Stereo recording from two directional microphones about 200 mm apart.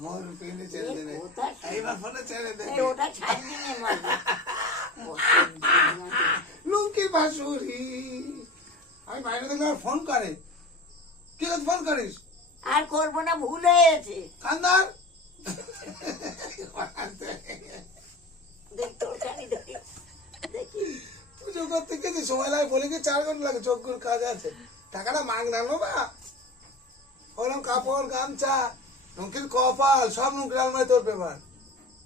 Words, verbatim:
মোর পিনে ছেড়ে দেবে এইবার ফোনে ছেড়ে দেবে ওটা ছাড়বি না মারবে লুঙ্কি বাসুরি আমি বাইরে থেকে ফোন করে কি ফোন করিস আর করব না ভুল হয়েছে কান্দার দেখ তোর খালি দেখি দেখি পুজো করতে গেছি সময় লাগে বলে কি চার ঘন্টা লাগে চোখগুর কাজ আছে টাকাটা মাগ না নো বা ওরকম কাপড় গামছা নুকির কপাল সব নুকির আলমারি তোর পেপার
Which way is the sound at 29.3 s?
15° right (ahead or behind).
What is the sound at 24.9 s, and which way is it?
A woman's voice, 15° right (ahead or behind).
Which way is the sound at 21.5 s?
15° right (ahead or behind).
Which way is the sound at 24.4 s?
Centre (ahead or behind).